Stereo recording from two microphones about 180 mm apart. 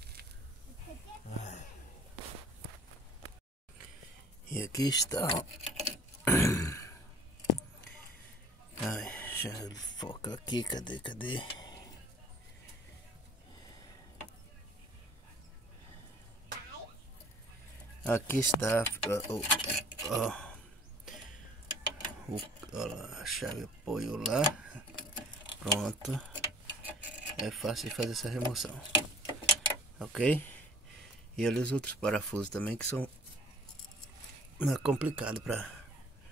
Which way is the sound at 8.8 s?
5° left (ahead or behind).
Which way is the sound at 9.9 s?
25° left (ahead or behind).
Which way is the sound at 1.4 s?
40° left (ahead or behind).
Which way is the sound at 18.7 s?
15° left (ahead or behind).